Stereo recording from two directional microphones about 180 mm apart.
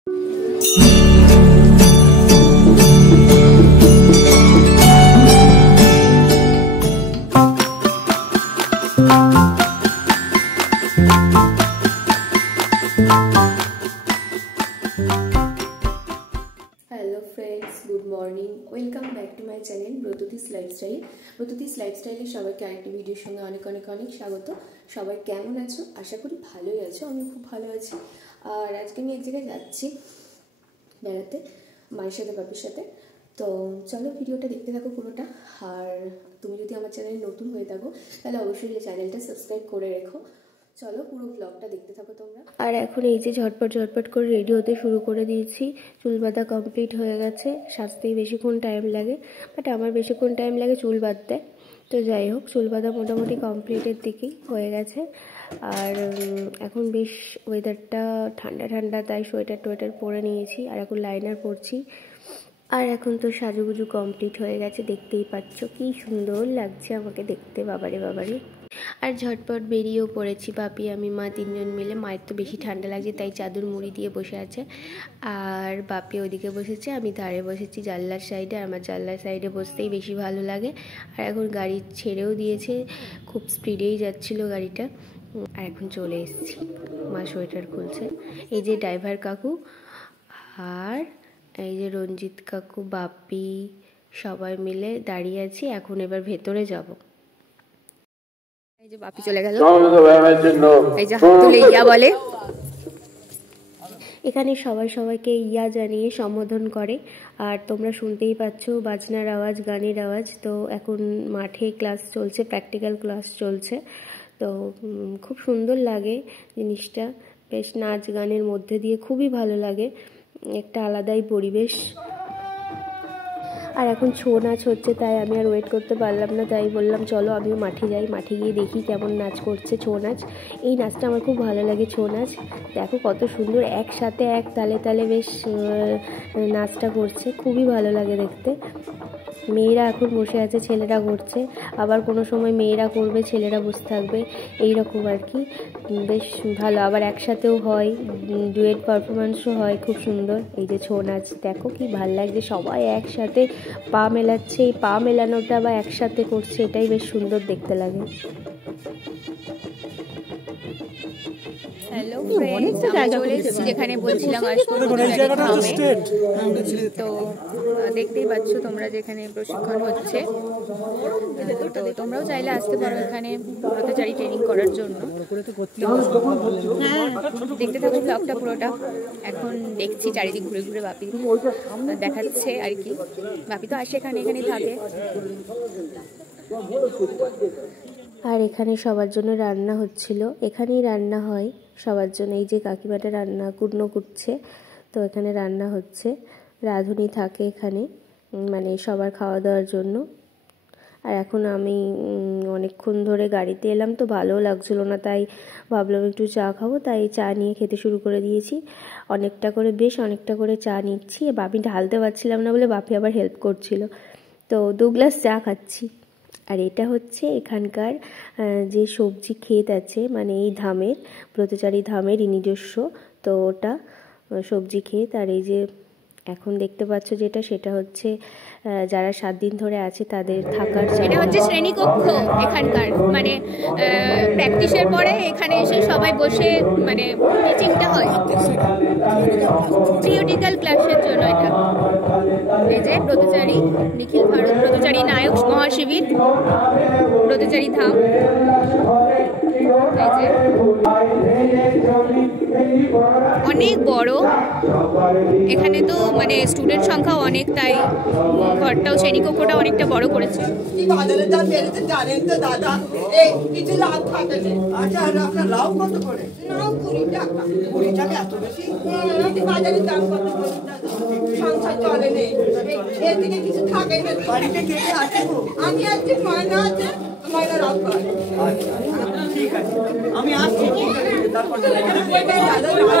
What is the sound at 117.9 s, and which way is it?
Speech, 10° left (ahead or behind).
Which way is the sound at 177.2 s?
5° right (ahead or behind).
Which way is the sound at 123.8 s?
15° left (ahead or behind).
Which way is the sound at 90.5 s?
5° left (ahead or behind).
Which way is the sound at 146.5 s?
10° left (ahead or behind).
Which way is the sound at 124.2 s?
5° left (ahead or behind).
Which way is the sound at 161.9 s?
5° right (ahead or behind).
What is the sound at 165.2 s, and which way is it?
Speech, 10° right (ahead or behind).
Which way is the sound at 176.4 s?
35° left (ahead or behind).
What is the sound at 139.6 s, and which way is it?
Speech, 10° left (ahead or behind).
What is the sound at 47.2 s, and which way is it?
A woman's voice, 15° left (ahead or behind).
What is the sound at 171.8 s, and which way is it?
A woman's voice, 5° right (ahead or behind).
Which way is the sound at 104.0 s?
20° left (ahead or behind).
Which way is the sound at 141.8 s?
10° left (ahead or behind).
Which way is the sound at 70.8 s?
Centre (ahead or behind).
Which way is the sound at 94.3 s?
5° left (ahead or behind).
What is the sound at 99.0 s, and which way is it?
Speech, 10° right (ahead or behind).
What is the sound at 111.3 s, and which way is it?
A woman's voice, 15° left (ahead or behind).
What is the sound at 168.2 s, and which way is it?
Speech, 10° right (ahead or behind).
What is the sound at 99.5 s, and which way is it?
A woman's voice, centre (ahead or behind).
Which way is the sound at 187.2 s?
20° left (ahead or behind).